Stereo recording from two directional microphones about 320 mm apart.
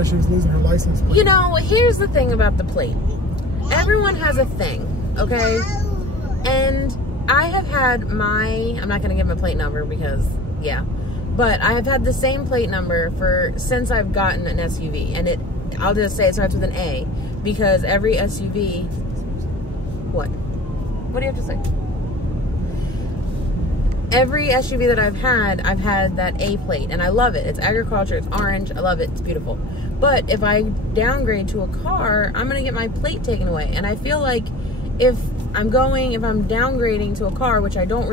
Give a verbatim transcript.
She was losing her license plate. You know, here's the thing about the plate. Everyone has a thing, okay? And I have had my, I'm not going to give my plate number because, yeah. But I have had the same plate number for, since I've gotten an S U V. And it, I'll just say it starts with an A. Because every S U V, what? What do you have to say? Every S U V that I've had, I've had that A plate. And I love it. It's agriculture, it's orange, I love it, it's beautiful. But if I downgrade to a car, I'm going to get my plate taken away. And I feel like if I'm going, if I'm downgrading to a car, which I don't really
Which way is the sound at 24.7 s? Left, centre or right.
Centre.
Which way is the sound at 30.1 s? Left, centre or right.
Centre.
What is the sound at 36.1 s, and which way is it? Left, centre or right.
Speech, centre.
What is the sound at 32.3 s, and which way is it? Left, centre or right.
Speech, centre.